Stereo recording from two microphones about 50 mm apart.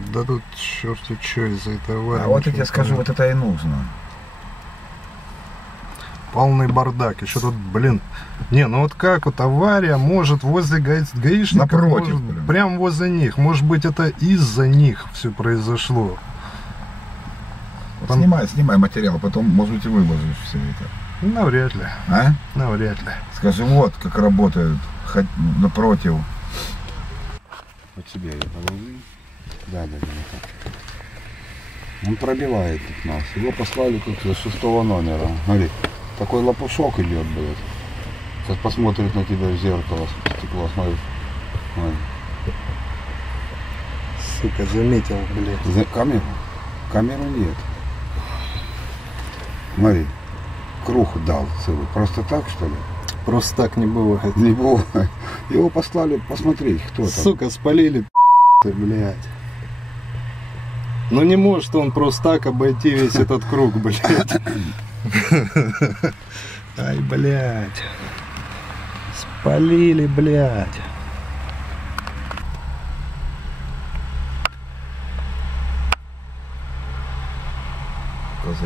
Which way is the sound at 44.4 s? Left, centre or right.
Left.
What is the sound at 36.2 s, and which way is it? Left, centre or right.
Speech, centre.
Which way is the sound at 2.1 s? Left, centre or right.
Left.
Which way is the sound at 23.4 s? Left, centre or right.
Left.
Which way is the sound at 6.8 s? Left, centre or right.
Centre.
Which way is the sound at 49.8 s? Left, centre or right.
Left.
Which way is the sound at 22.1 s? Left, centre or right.
Left.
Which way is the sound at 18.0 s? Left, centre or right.
Left.